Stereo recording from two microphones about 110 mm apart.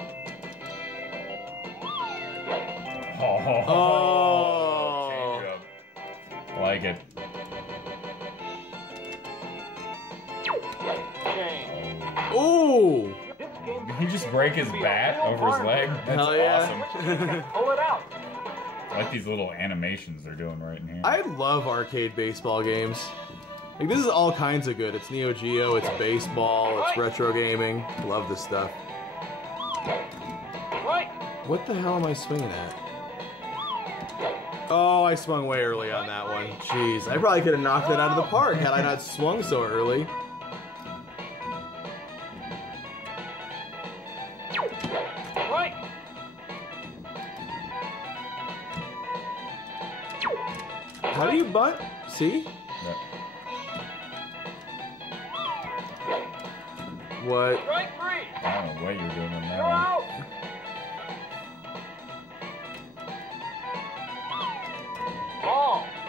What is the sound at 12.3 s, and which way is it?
Music, 45° left (ahead or behind).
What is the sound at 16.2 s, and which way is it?
Speech, 45° left (ahead or behind).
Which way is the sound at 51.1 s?
50° left (ahead or behind).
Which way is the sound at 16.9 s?
25° left (ahead or behind).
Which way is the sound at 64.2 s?
15° right (ahead or behind).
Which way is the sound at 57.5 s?
15° right (ahead or behind).